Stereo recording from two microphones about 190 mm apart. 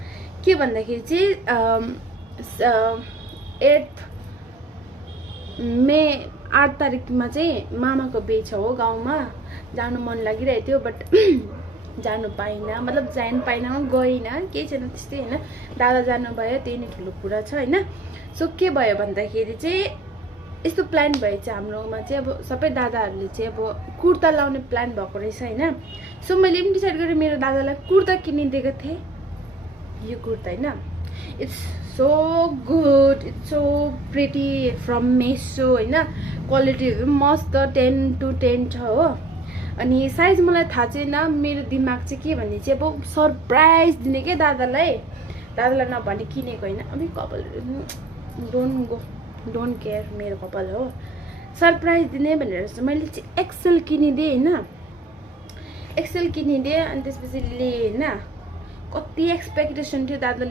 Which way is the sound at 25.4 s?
60° right (ahead or behind).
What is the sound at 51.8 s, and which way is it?
A woman's voice, 60° right (ahead or behind).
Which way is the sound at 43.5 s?
10° right (ahead or behind).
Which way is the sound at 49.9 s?
60° right (ahead or behind).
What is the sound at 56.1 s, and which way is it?
A woman's voice, 55° right (ahead or behind).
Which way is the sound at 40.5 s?
10° right (ahead or behind).